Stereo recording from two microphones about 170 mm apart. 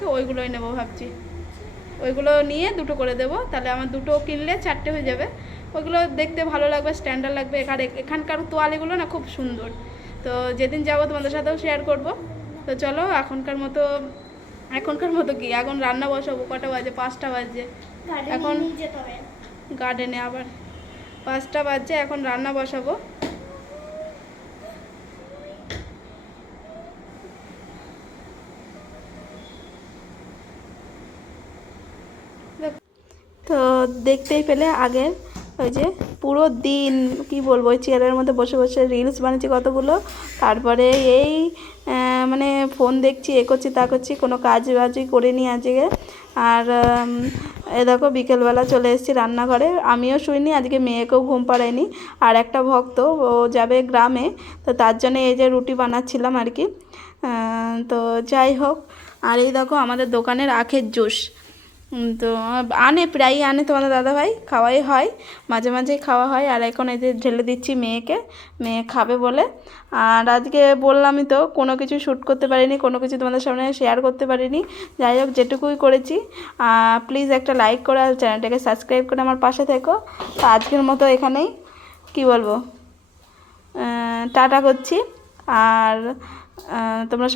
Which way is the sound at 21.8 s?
5° left (ahead or behind).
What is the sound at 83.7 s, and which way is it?
A woman's voice, 5° left (ahead or behind).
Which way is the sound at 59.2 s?
25° left (ahead or behind).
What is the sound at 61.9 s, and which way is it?
A woman's voice, 10° right (ahead or behind).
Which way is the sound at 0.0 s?
Centre (ahead or behind).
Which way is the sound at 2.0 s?
Centre (ahead or behind).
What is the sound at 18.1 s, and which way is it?
A woman's voice, 15° left (ahead or behind).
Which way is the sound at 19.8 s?
Centre (ahead or behind).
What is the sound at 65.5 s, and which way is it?
A woman's voice, 5° right (ahead or behind).